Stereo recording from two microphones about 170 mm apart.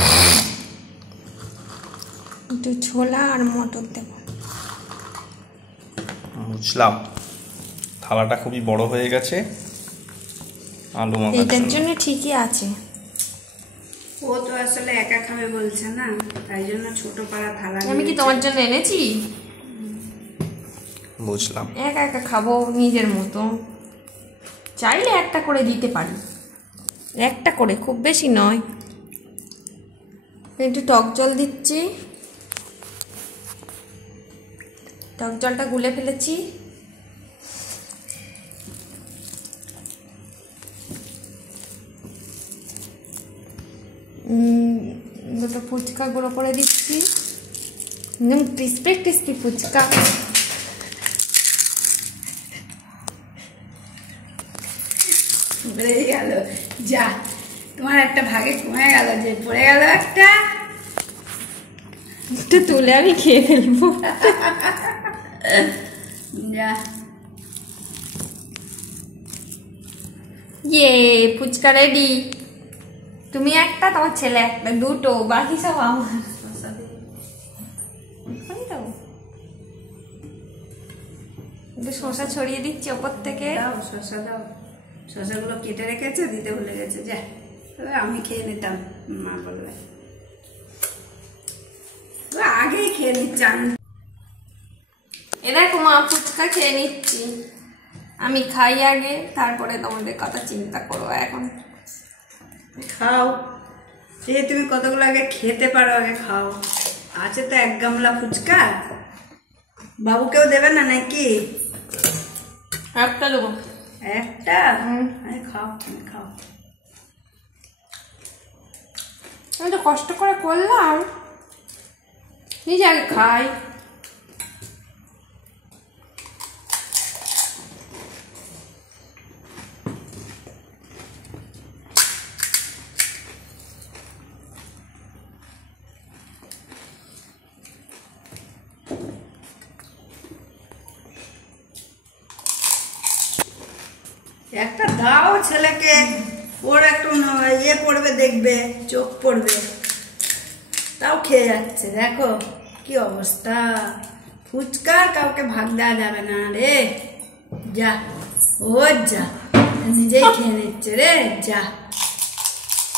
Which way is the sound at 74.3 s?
15° left (ahead or behind).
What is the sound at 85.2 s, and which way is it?
A woman's voice, 70° right (ahead or behind).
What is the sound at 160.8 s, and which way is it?
A man's voice, 75° left (ahead or behind).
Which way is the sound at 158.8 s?
75° left (ahead or behind).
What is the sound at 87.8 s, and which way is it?
A woman's voice, 60° right (ahead or behind).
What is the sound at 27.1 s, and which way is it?
A woman's voice, 45° left (ahead or behind).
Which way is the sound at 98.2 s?
20° right (ahead or behind).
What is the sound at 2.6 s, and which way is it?
A woman's voice, 45° left (ahead or behind).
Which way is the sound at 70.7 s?
35° left (ahead or behind).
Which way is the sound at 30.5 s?
40° left (ahead or behind).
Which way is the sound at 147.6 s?
70° left (ahead or behind).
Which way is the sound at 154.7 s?
75° left (ahead or behind).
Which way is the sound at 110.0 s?
55° left (ahead or behind).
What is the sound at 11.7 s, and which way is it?
A woman's voice, 35° left (ahead or behind).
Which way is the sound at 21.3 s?
Centre (ahead or behind).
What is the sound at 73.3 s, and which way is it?
A woman's voice, 5° left (ahead or behind).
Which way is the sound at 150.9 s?
70° left (ahead or behind).